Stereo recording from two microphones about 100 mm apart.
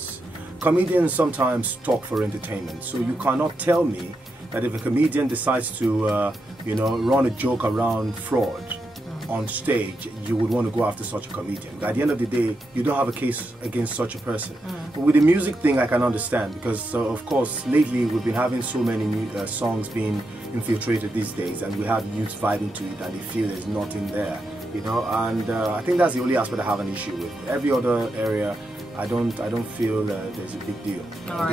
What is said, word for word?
Comedians sometimes talk for entertainment, so you cannot tell me that if a comedian decides to, uh, you know, run a joke around fraud on stage, you would want to go after such a comedian. At the end of the day, you don't have a case against such a person. Mm. But with the music thing, I can understand, because, uh, of course, lately we've been having so many new, uh, songs being infiltrated these days, and we have youths vibing to it, and they feel there's nothing there, you know. And uh, I think that's the only aspect I have an issue with. Every other area, I don't, I don't feel uh, there's a big deal. All right.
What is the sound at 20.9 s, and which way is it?
Speech, 20° right (ahead or behind).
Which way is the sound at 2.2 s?
5° right (ahead or behind).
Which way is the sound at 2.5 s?
15° right (ahead or behind).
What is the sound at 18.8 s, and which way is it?
Speech, 5° right (ahead or behind).